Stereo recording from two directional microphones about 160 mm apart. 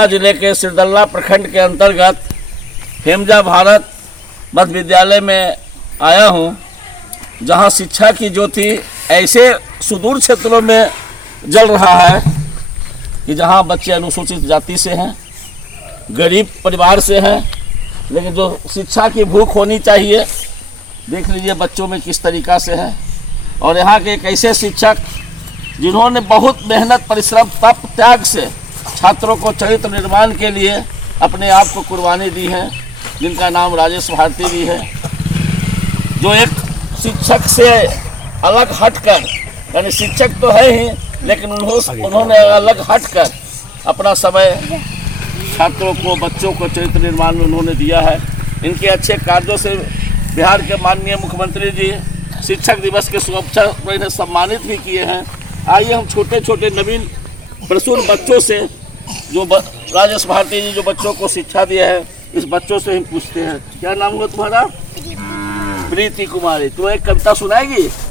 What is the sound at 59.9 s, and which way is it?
Speech, 10° right (ahead or behind).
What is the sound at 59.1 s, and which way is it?
Speech, 30° right (ahead or behind).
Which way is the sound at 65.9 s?
25° left (ahead or behind).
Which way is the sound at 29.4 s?
25° right (ahead or behind).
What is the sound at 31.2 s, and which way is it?
Speech, 30° right (ahead or behind).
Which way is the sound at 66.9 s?
10° left (ahead or behind).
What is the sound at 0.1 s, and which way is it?
Speech, 30° right (ahead or behind).